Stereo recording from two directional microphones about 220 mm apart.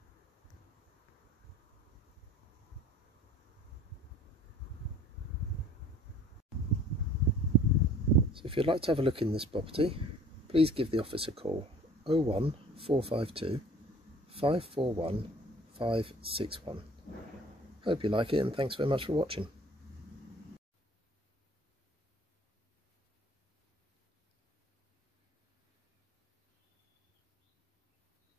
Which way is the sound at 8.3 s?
25° right (ahead or behind).